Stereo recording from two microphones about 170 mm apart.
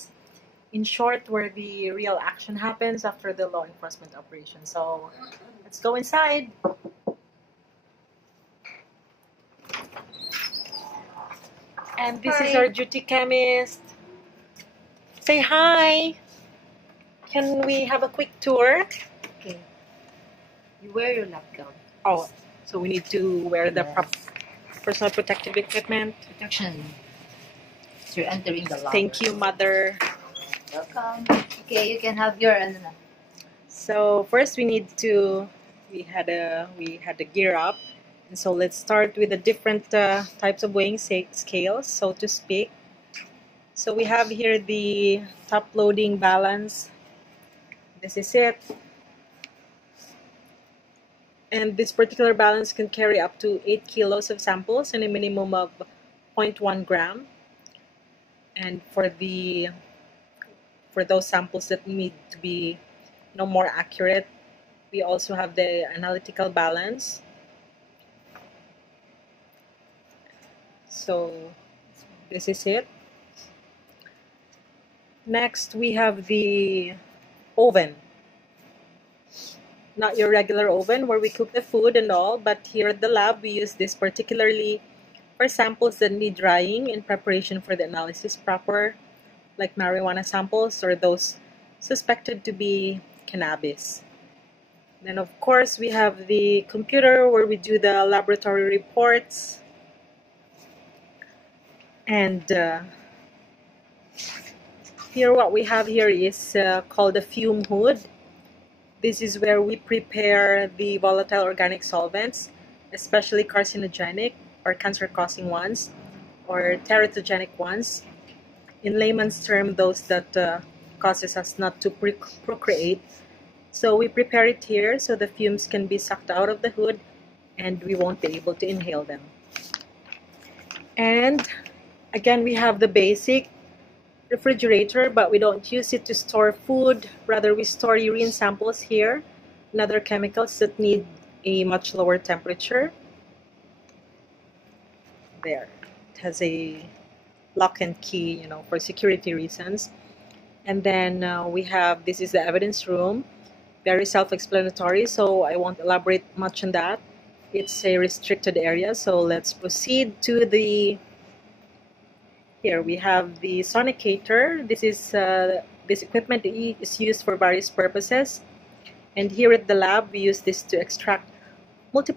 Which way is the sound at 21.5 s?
10° right (ahead or behind).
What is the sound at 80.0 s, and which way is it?
Speech, 15° left (ahead or behind).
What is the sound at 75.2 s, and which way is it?
Speech, 15° left (ahead or behind).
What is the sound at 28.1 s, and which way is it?
Speech, centre (ahead or behind).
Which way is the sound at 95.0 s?
10° left (ahead or behind).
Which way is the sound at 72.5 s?
25° left (ahead or behind).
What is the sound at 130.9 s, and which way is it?
A woman's voice, 15° left (ahead or behind).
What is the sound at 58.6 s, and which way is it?
Speech, 20° left (ahead or behind).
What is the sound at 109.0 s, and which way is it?
A woman's voice, 10° left (ahead or behind).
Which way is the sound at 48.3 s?
20° left (ahead or behind).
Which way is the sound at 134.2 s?
10° left (ahead or behind).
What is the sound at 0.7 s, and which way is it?
A woman's voice, 15° right (ahead or behind).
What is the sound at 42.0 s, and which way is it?
Speech, 5° left (ahead or behind).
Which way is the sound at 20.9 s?
5° right (ahead or behind).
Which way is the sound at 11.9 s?
5° right (ahead or behind).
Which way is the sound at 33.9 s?
5° right (ahead or behind).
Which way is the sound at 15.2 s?
10° right (ahead or behind).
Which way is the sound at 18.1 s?
5° right (ahead or behind).